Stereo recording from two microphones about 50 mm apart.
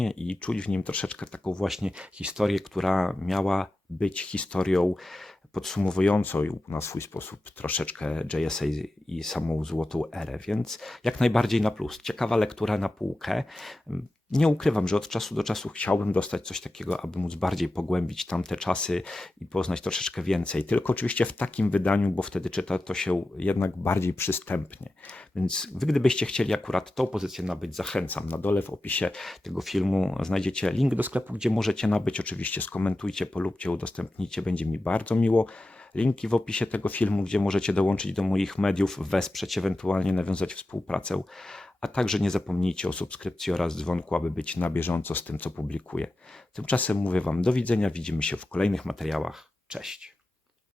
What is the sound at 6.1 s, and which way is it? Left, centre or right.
Speech, left.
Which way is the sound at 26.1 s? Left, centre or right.
Centre.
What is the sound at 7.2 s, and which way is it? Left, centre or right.
Speech, left.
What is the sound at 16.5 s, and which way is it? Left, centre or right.
Speech, centre.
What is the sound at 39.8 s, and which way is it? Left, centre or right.
Speech, centre.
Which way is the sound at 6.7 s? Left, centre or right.
Left.